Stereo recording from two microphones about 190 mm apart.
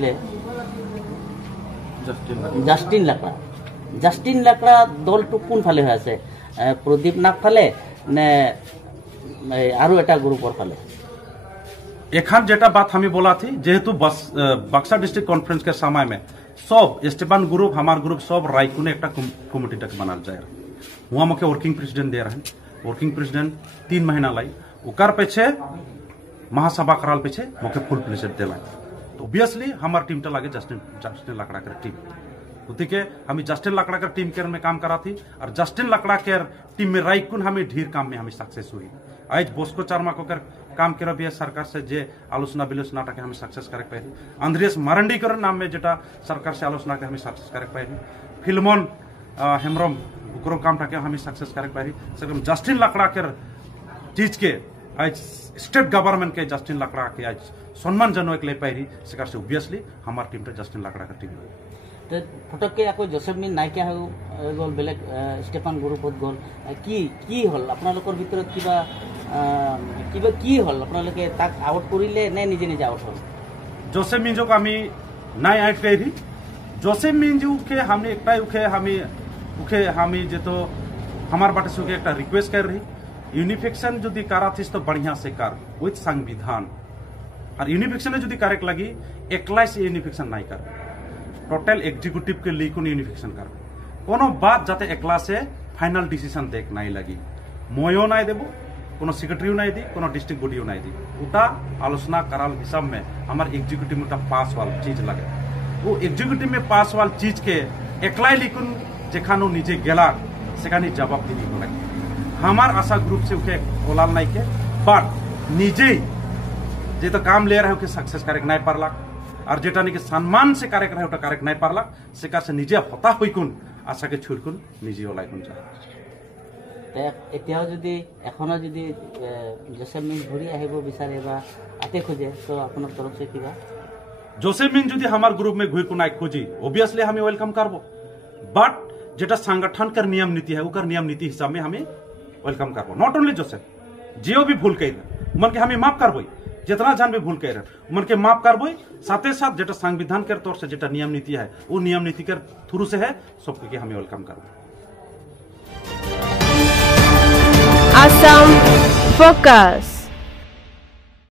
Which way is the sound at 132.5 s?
30° right (ahead or behind).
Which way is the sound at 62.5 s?
25° right (ahead or behind).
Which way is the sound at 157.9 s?
Centre (ahead or behind).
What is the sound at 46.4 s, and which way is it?
A man's voice, centre (ahead or behind).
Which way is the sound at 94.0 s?
Centre (ahead or behind).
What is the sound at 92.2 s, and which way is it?
Speech, centre (ahead or behind).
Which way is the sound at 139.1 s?
Centre (ahead or behind).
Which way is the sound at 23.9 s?
Centre (ahead or behind).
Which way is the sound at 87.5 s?
Centre (ahead or behind).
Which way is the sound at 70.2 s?
30° right (ahead or behind).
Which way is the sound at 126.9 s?
30° right (ahead or behind).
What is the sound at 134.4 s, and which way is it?
A man's voice, centre (ahead or behind).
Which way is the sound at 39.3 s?
Centre (ahead or behind).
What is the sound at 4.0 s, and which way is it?
Speech, 30° right (ahead or behind).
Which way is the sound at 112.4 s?
Centre (ahead or behind).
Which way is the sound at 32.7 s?
Centre (ahead or behind).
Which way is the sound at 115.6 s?
Centre (ahead or behind).